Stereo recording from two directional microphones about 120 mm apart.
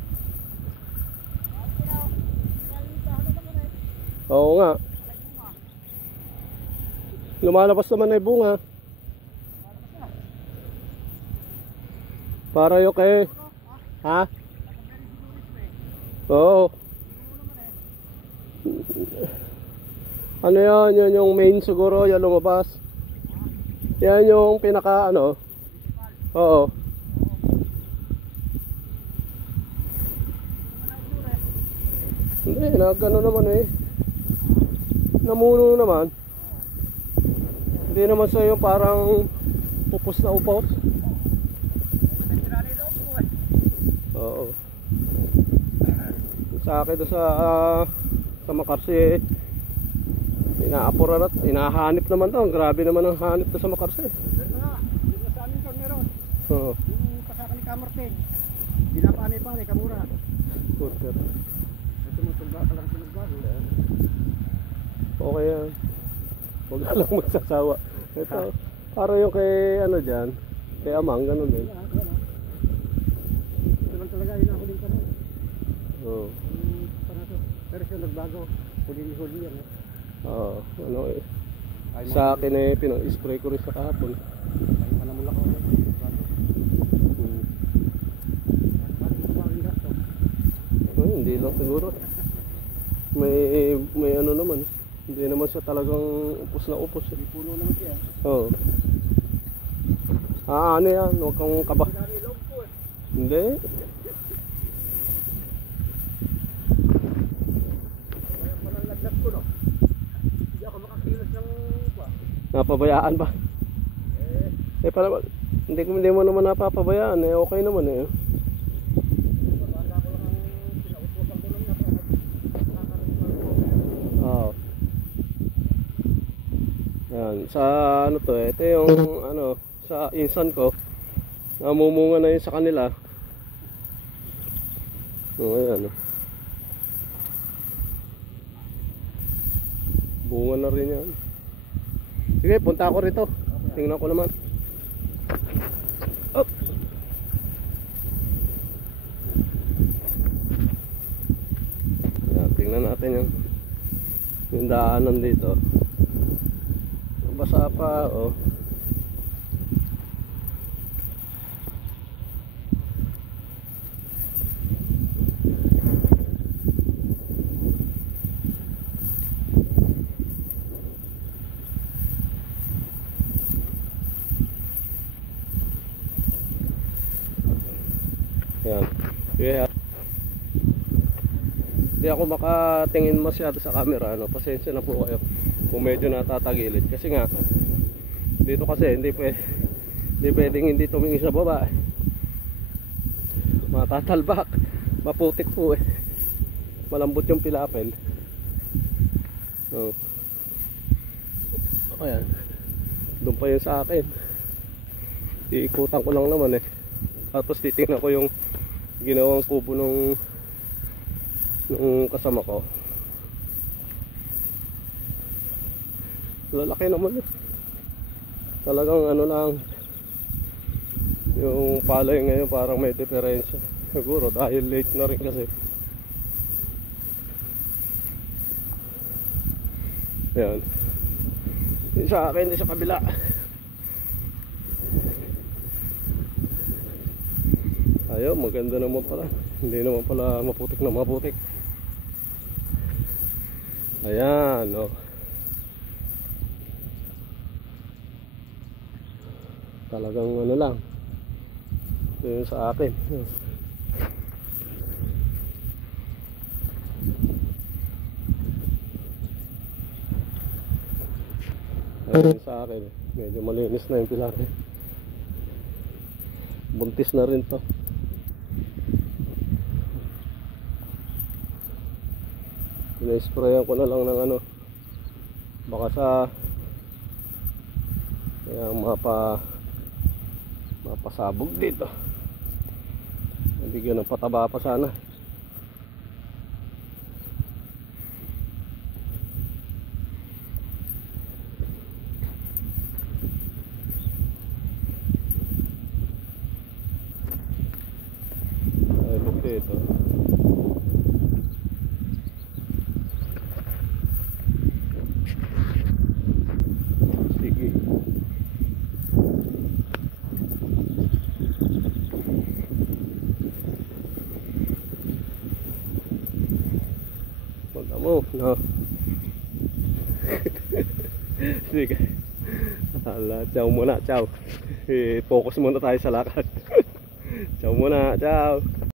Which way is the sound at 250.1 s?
40° right (ahead or behind).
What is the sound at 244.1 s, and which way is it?
Speech, 15° right (ahead or behind).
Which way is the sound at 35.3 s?
30° right (ahead or behind).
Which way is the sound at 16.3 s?
45° right (ahead or behind).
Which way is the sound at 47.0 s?
20° right (ahead or behind).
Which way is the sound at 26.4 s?
40° right (ahead or behind).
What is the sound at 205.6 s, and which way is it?
Speech, 25° right (ahead or behind).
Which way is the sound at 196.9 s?
20° right (ahead or behind).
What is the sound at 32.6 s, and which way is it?
Speech, 30° right (ahead or behind).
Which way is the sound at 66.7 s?
25° right (ahead or behind).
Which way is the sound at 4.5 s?
50° right (ahead or behind).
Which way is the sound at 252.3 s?
5° right (ahead or behind).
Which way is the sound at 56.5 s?
25° right (ahead or behind).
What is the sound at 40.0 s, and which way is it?
Speech, 20° right (ahead or behind).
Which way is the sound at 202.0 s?
30° right (ahead or behind).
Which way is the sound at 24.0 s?
40° right (ahead or behind).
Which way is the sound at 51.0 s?
5° right (ahead or behind).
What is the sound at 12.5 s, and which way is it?
Speech, 45° right (ahead or behind).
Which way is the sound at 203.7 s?
25° right (ahead or behind).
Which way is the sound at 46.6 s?
20° right (ahead or behind).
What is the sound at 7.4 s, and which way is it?
Speech, 55° right (ahead or behind).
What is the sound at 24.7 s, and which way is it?
Speech, 35° right (ahead or behind).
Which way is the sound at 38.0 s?
15° right (ahead or behind).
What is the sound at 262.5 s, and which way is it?
Speech, 35° right (ahead or behind).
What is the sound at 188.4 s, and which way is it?
Speech, 10° right (ahead or behind).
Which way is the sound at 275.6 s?
20° right (ahead or behind).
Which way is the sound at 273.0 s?
35° right (ahead or behind).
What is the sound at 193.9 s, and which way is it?
Speech, 15° right (ahead or behind).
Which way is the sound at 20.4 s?
45° right (ahead or behind).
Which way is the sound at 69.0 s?
25° right (ahead or behind).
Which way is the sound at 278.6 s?
20° right (ahead or behind).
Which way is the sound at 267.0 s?
45° right (ahead or behind).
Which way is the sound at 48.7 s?
15° right (ahead or behind).